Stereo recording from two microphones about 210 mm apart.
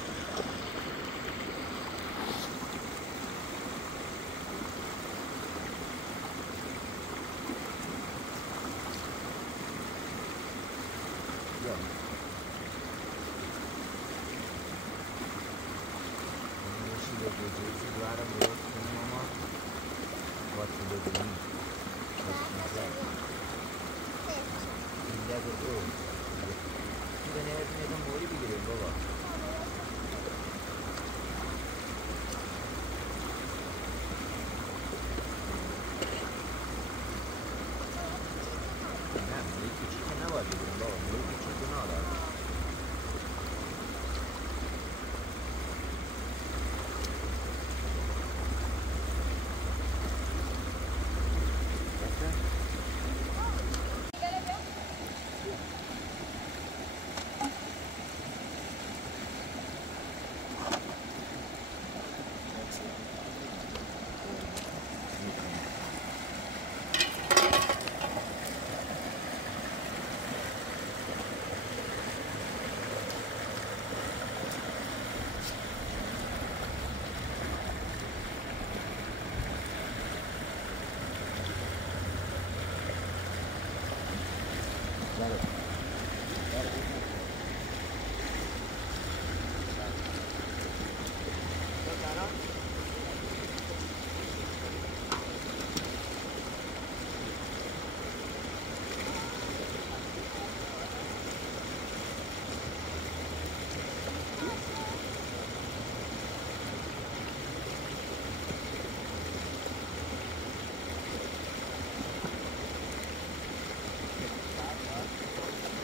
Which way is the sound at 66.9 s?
35° right (ahead or behind).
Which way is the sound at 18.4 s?
45° left (ahead or behind).